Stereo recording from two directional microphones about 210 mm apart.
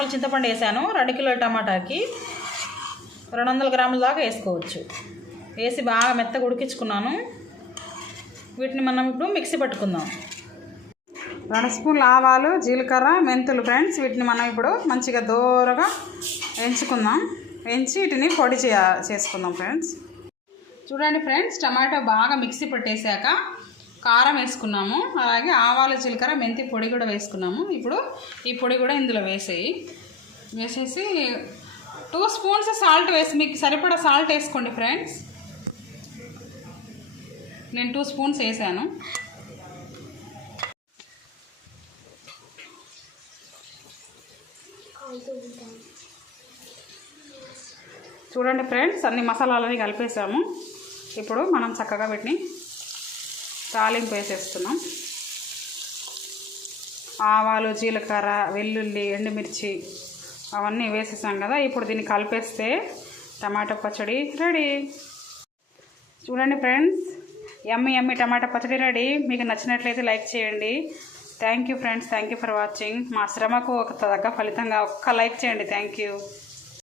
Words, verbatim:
చింతపండు వేసాను. రెండు కిలోల టమాటాకి రెండు వందల గ్రాముల దాకా వేసుకోవచ్చు. వేసి బాగా మెత్తగా ఉడికించుకున్నాను. వీటిని మనం ఇప్పుడు మిక్సీ పట్టుకుందాం. రెండు స్పూన్ల ఆవాలు, జీలకర్ర, మెంతులు ఫ్రెండ్స్. వీటిని మనం ఇప్పుడు మంచిగా దోరగా వేయించుకుందాం. వేయించి వీటిని పొడి చే చేసుకుందాం ఫ్రెండ్స్. చూడండి ఫ్రెండ్స్, టమాటో బాగా మిక్సీ పట్టేశాక కారం వేసుకున్నాము. అలాగే ఆవాలు, జీలకర్ర, మెంతి పొడి కూడా వేసుకున్నాము. ఇప్పుడు ఈ పొడి కూడా ఇందులో వేసేయి. వేసేసి టూ స్పూన్స్ సాల్ట్ వేసి, మీకు సరిపడా సాల్ట్ వేసుకోండి ఫ్రెండ్స్. నేను టూ స్పూన్స్ వేసాను. చూడండి ఫ్రెండ్స్, అన్ని మసాలాలని కలిపేసాము. ఇప్పుడు మనం చక్కగా వీటిని తాలింపు వేసేస్తున్నాం. ఆవాలు, జీలకర్ర, వెల్లుల్లి, ఎండుమిర్చి అవన్నీ వేసేసాం కదా. ఇప్పుడు దీన్ని కలిపేస్తే టమాటా పచ్చడి రెడీ. చూడండి ఫ్రెండ్స్, యమ్మీ యమ్మీ టమాటా పచ్చడి రెడీ. మీకు నచ్చినట్లయితే లైక్ చేయండి. Thank you friends, thank you for watching. మా శ్రమకు ఒక తగ్గ ఫలితంగా ఒక్క లైక్ చేయండి. Thank you.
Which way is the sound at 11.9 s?
10° left (ahead or behind).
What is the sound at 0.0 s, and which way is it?
A woman's voice, centre (ahead or behind).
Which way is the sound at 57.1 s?
5° left (ahead or behind).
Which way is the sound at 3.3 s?
Centre (ahead or behind).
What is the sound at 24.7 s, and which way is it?
A woman's voice, 20° left (ahead or behind).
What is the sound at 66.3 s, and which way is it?
A woman's voice, 5° left (ahead or behind).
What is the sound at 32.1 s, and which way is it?
A woman's voice, 25° left (ahead or behind).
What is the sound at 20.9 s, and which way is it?
A woman's voice, 15° left (ahead or behind).